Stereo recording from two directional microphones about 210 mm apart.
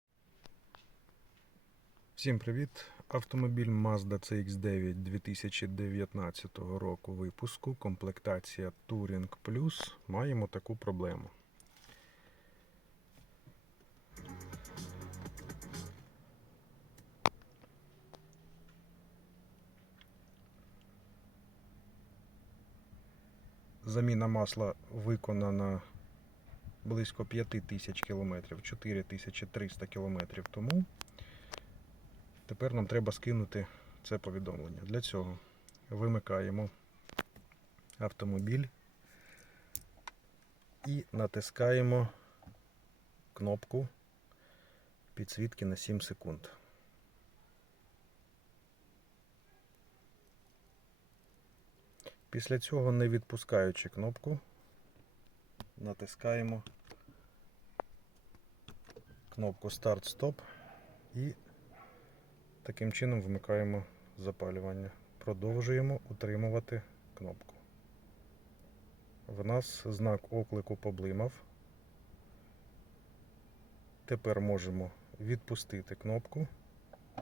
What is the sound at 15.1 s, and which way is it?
Music, 20° left (ahead or behind).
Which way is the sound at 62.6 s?
5° right (ahead or behind).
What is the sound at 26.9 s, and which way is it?
Speech, 5° left (ahead or behind).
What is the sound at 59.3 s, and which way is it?
Speech, 25° right (ahead or behind).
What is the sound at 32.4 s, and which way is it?
Speech, centre (ahead or behind).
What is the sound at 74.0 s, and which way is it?
Speech, 5° right (ahead or behind).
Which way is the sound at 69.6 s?
5° right (ahead or behind).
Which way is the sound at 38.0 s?
5° right (ahead or behind).